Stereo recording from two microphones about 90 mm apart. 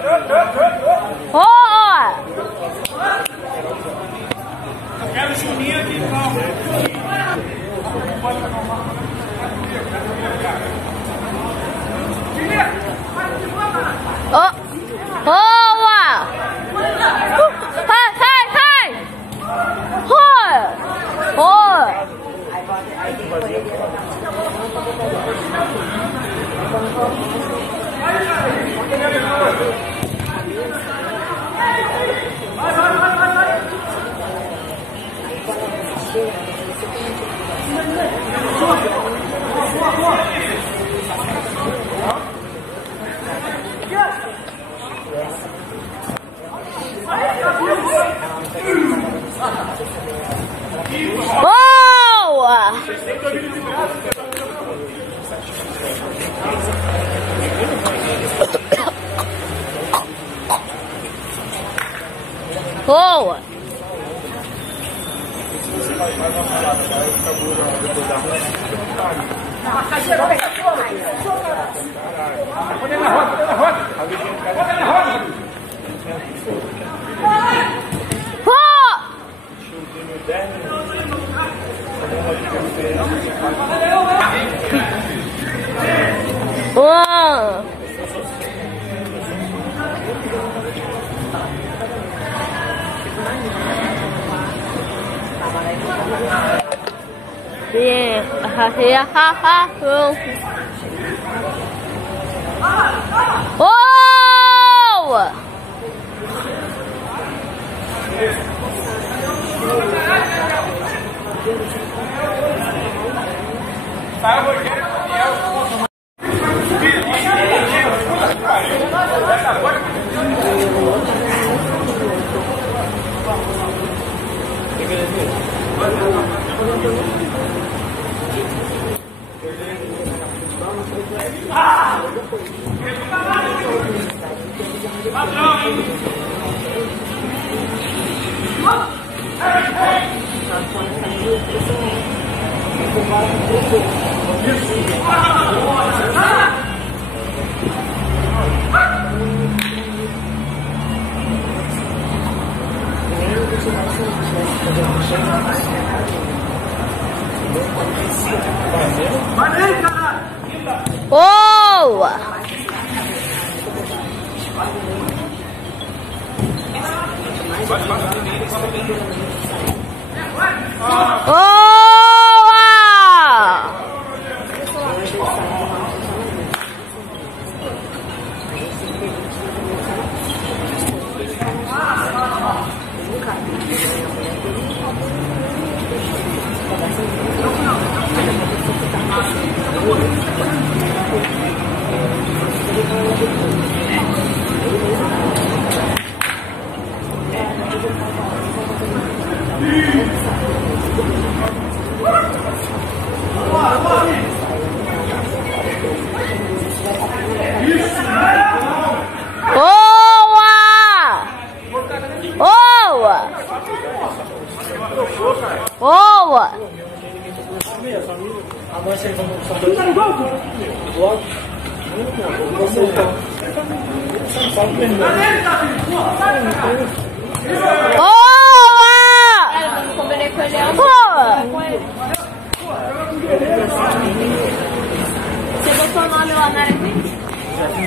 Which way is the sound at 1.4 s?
5° right (ahead or behind).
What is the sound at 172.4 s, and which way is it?
Baby cry, 5° right (ahead or behind).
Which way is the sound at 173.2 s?
Centre (ahead or behind).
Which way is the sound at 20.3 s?
10° left (ahead or behind).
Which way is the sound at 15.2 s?
5° right (ahead or behind).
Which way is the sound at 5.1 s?
Centre (ahead or behind).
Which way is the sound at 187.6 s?
Centre (ahead or behind).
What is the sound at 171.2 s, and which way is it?
Sheep, 25° right (ahead or behind).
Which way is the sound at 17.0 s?
20° right (ahead or behind).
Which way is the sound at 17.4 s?
Centre (ahead or behind).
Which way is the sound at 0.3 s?
20° right (ahead or behind).